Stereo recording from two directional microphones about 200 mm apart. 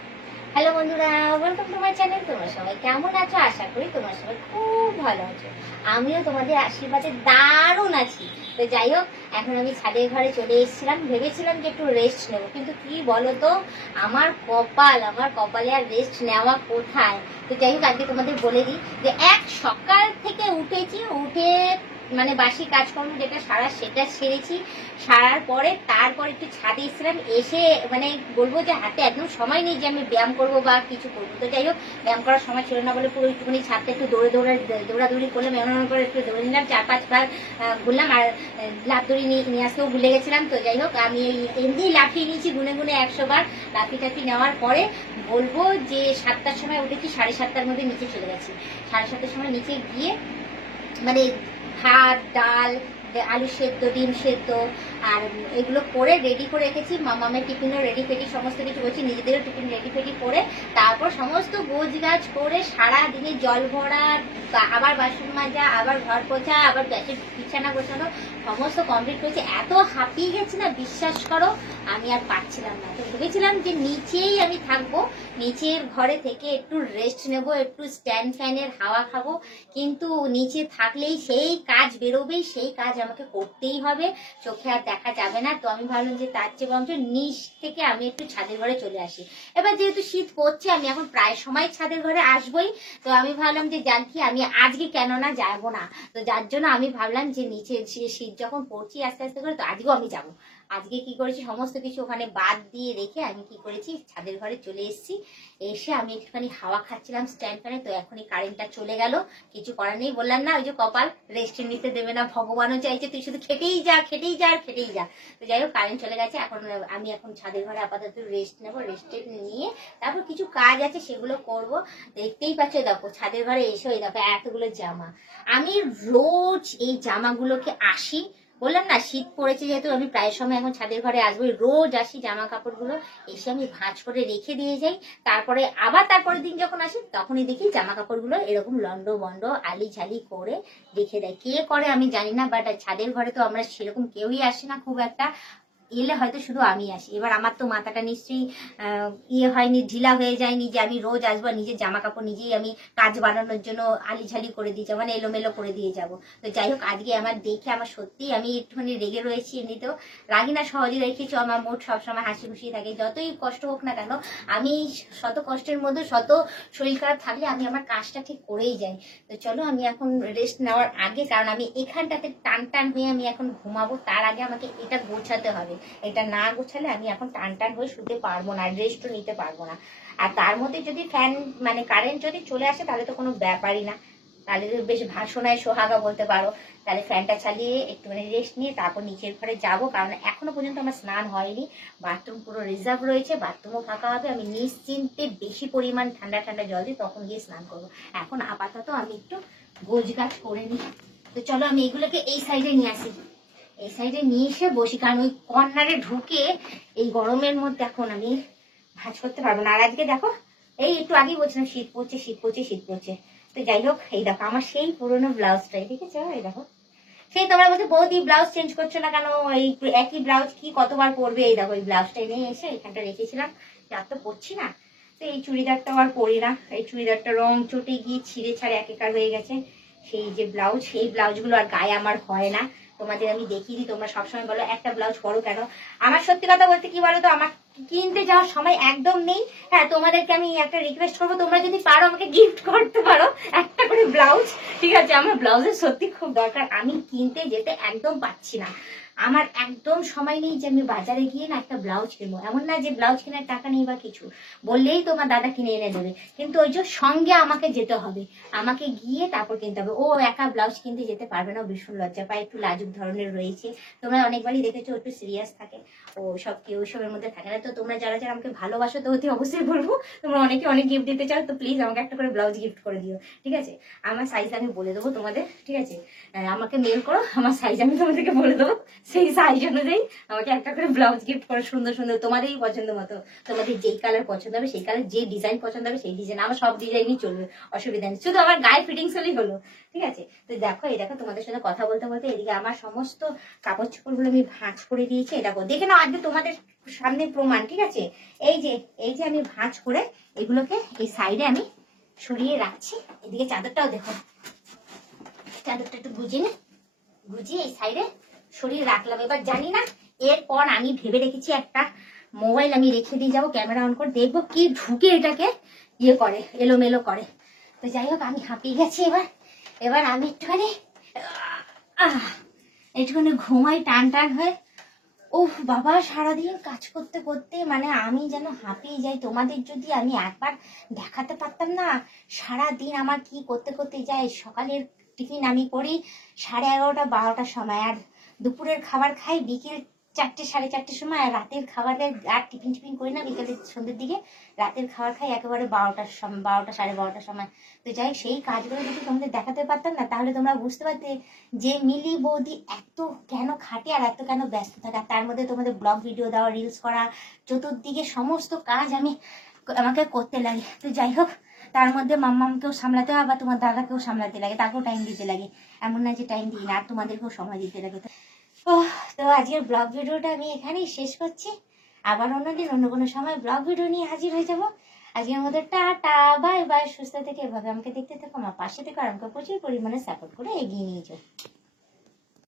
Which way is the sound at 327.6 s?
10° left (ahead or behind).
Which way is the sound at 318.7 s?
Centre (ahead or behind).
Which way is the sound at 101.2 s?
Centre (ahead or behind).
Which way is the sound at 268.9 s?
5° left (ahead or behind).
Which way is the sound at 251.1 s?
10° right (ahead or behind).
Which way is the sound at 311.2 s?
10° left (ahead or behind).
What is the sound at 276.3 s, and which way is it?
A woman's voice, centre (ahead or behind).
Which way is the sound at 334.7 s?
10° left (ahead or behind).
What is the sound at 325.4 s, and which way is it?
Speech, 10° left (ahead or behind).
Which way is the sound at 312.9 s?
15° left (ahead or behind).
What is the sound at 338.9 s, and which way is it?
A woman's voice, 10° left (ahead or behind).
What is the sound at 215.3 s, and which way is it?
A woman's voice, 10° right (ahead or behind).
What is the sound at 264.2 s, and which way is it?
A woman's voice, centre (ahead or behind).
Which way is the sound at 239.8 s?
10° right (ahead or behind).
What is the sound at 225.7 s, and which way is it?
A woman's voice, 5° right (ahead or behind).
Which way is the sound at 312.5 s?
5° right (ahead or behind).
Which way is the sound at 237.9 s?
10° right (ahead or behind).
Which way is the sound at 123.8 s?
25° left (ahead or behind).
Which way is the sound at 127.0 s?
5° left (ahead or behind).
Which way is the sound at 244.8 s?
5° right (ahead or behind).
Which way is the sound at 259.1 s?
5° right (ahead or behind).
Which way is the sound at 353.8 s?
10° left (ahead or behind).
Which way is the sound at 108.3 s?
Centre (ahead or behind).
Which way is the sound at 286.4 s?
5° left (ahead or behind).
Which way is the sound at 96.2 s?
Centre (ahead or behind).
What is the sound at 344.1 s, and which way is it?
A woman's voice, 10° left (ahead or behind).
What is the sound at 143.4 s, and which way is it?
A woman's voice, centre (ahead or behind).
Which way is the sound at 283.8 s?
Centre (ahead or behind).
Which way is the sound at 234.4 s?
Centre (ahead or behind).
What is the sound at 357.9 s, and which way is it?
A woman's voice, 10° left (ahead or behind).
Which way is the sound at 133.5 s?
Centre (ahead or behind).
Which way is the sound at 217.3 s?
5° right (ahead or behind).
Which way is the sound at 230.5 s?
Centre (ahead or behind).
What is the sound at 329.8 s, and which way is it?
Speech, 15° left (ahead or behind).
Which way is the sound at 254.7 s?
10° right (ahead or behind).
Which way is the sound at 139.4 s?
Centre (ahead or behind).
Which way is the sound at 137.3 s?
10° right (ahead or behind).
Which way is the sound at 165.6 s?
Centre (ahead or behind).